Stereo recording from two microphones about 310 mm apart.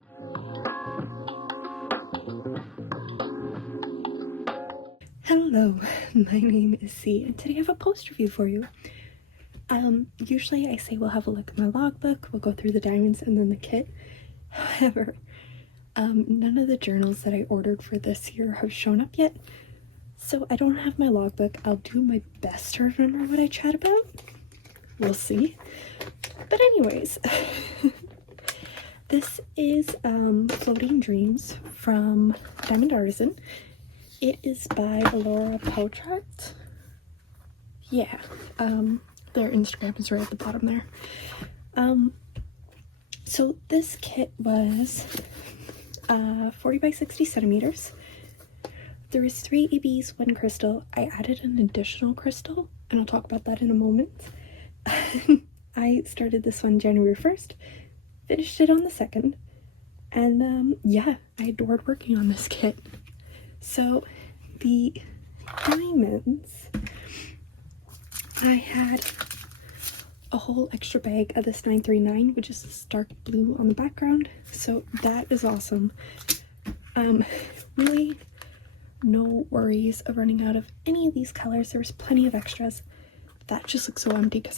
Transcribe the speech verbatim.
Hello, my name is C, and today I have a post review for you. Um, usually I say we'll have a look at my logbook, we'll go through the diamonds and then the kit. However, um, none of the journals that I ordered for this year have shown up yet, so I don't have my logbook. I'll do my best to remember what I chat about. We'll see. But anyways, this is um, Floating Dreams from Diamond Artisan. It is by Laura Poitras. Yeah, um, their Instagram is right at the bottom there. Um, so this kit was uh, forty by sixty centimeters. There was three A Bs, one crystal. I added an additional crystal, and I'll talk about that in a moment. I started this one January first, finished it on the second, and um, yeah, I adored working on this kit. So the diamonds, I had a whole extra bag of this nine three nine, which is this dark blue on the background, so that is awesome. Um, really no worries of running out of any of these colors. There was plenty of extras. That just looks so empty because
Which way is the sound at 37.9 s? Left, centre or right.
Centre.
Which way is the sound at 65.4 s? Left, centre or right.
Centre.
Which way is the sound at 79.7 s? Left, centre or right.
Centre.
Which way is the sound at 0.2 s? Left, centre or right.
Centre.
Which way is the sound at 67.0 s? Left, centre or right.
Left.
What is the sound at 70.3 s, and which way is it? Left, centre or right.
Speech, centre.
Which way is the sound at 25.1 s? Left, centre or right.
Left.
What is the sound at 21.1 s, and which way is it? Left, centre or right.
Speech, left.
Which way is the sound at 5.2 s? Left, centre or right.
Left.